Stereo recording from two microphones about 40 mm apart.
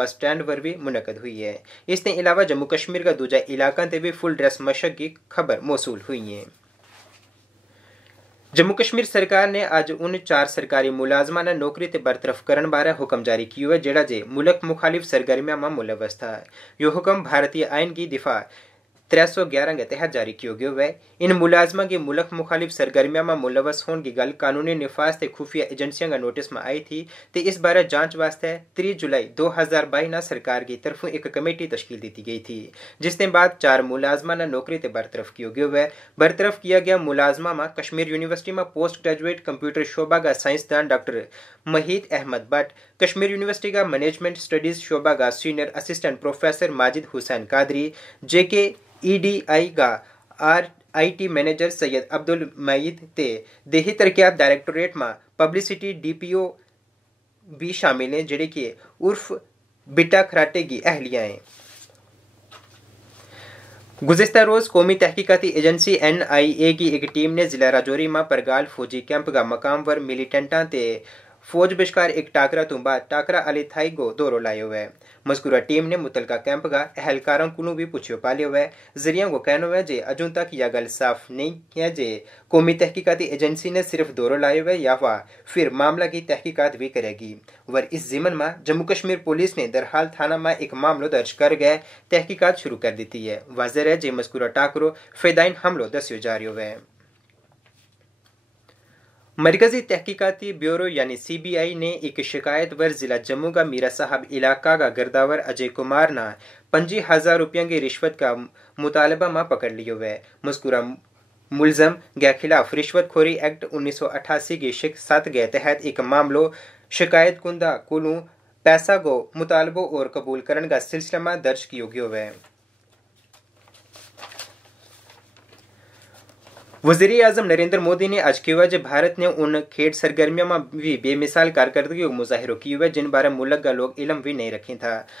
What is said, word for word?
Stand पर भी मुनक़द हुई है। इसके अलावा जम्मू कश्मीर का दूजा इलाका से भी फुल ड्रेस मशक की खबर मौसूल हुई है। जम्मू कश्मीर सरकार ने आज उन चार सरकारी मुलाजमान ने नौकरी ते बरतरफ करने बारे हुक्म जारी किया है जेड़ा जे मुल्क मुखालिफ सरगर्मियों में मुलव्वस था। यह हुक्म भारतीय आइन की दिफा त्रै सौ ग्यारह के तहत जारी किया गया है। इन मुलाजमा की मुल्क मुखालिफ सरगर्मियों में मुलव्वस होने की गल कानूनी निफाज से खुफिया एजेंसियों का नोटिस में आई थी तो इस बारे जांच वास्ते तीस जुलाई दो हज़ार बाईस न सरकार की तरफों एक कमेटी तश्कील दी गई थी, जिसके बाद चार मुलाजमा ने नौकरी से बरतरफ किया गया है। बरतरफ किया गया मुलाजमा में कश्मीर यूनिवर्सिटी में पोस्ट ग्रेजुएट कंप्यूटर शोबा का साइंसदान डॉक्टर महीद अहमद भट्ट, कश्मीर यूनिवर्सिटी का मैनेजमेंट स्टडीज शोबा का senior assistant professor Majid Hussain Qadri, JK E D I का are I T manager Syed Abdul मईद ते देही तरक्यात डायरेक्टोरेट में पब्लिसिटी डी पी ओ भी शामिल हैं जेडे कि उर्फ बिटा खराटे की अहलियाँ हैं। गुज़िश्ता रोज कौमी तहकीकाती एजेंसी एन आई ए की एक टीम ने जिला राजौरी में परगाल फौजी कैंप का मकाम पर मिलिटेंटा ते फौज बशकार एक टाकरा तो बाद टाकरा अली थाई को दौरो लाया हुआ है। मजकूरा टीम ने मुतलका कैंप का अहलकारों को भी पूछो पा लिया हुआ है। जरिया को कहना हुआ है जे अजू तक यह गल साफ नहीं है जे कौमी तहकीकाती एजेंसी ने सिर्फ दौरो लाया हुआ है या वह फिर मामला की तहकीकात भी करेगी। वर इस जिमन में जम्मू कश्मीर पुलिस ने दरहाल थाना में एक मामलो दर्ज कर गए तहकीकात शुरू कर दी है। वाज़ेह है जे मजकूरा टाकरो फेदाइन हमलो दस्यो जा रहा है। मरकजी तहकीकाती ब्यूरो यानी सी बी आई ने एक शिकायत वर जिला जम्मू का मीरा साहब इलाका का गिरदावर अजय कुमार ना पंजी हजार रुपये की रिश्वत का मुतालबा में पकड़ लिया हुआ है। मज़कूरा मुलजम के खिलाफ रिश्वतखोरी एक्ट उन्नीस सौ अठासी की शिक सात के तहत एक मामलो शिकायत कुंदा कुलू पैसा को मुतालबो और कबूल करने का सिलसिला में दर्ज किया गया है। वज़ीर आज़म नरेंद्र मोदी ने आज कहा कि भारत ने उन खेड सरगर्मियों में भी बेमिसाल कारकर्दगी को मुजाहिरो किया है जिन बारे मुल्क का लोग इलम भी नहीं रखे था।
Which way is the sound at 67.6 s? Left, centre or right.
Left.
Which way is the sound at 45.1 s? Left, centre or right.
Left.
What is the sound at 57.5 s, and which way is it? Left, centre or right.
Speech, left.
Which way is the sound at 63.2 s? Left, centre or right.
Left.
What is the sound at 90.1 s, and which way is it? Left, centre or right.
Speech, left.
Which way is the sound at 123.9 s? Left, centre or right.
Left.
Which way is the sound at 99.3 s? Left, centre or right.
Left.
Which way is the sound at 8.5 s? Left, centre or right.
Left.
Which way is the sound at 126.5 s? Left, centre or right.
Left.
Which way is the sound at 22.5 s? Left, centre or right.
Left.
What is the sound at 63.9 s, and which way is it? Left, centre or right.
Speech, left.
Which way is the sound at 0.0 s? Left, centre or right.
Left.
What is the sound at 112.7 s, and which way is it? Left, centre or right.
Speech, left.